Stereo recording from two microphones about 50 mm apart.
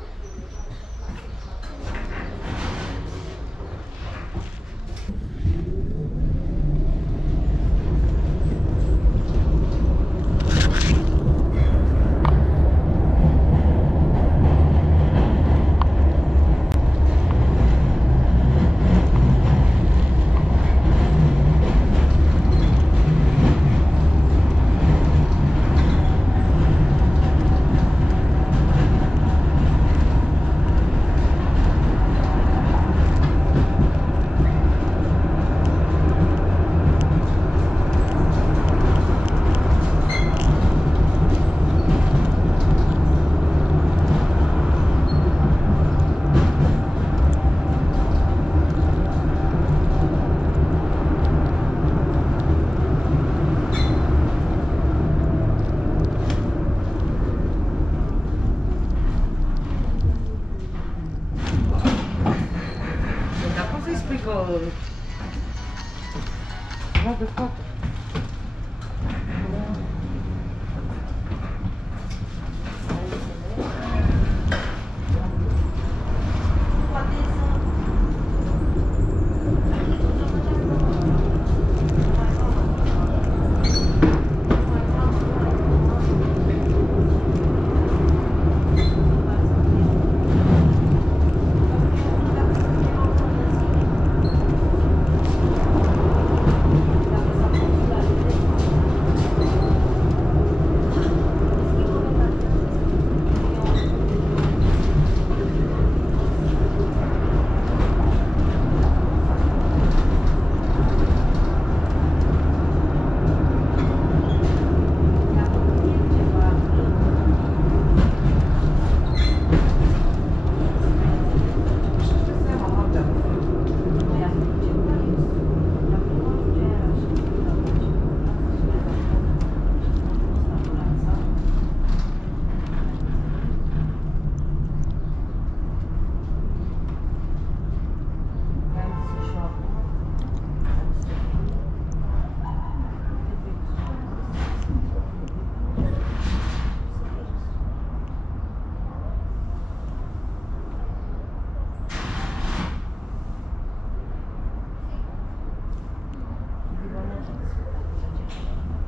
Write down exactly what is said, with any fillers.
Много фото.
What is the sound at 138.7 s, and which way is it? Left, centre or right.
Music, centre.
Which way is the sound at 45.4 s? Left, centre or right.
Centre.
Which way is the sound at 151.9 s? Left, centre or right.
Centre.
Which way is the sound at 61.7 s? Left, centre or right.
Centre.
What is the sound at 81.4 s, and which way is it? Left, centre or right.
Vehicle, centre.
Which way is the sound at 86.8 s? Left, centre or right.
Centre.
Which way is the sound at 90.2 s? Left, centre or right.
Centre.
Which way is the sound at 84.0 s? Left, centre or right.
Centre.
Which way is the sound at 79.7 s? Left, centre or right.
Centre.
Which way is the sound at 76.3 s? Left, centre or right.
Centre.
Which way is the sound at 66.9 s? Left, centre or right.
Centre.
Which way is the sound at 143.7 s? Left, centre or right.
Centre.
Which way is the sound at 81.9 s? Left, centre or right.
Centre.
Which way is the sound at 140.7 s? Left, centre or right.
Centre.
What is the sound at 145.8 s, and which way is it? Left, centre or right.
Music, centre.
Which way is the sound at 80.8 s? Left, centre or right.
Centre.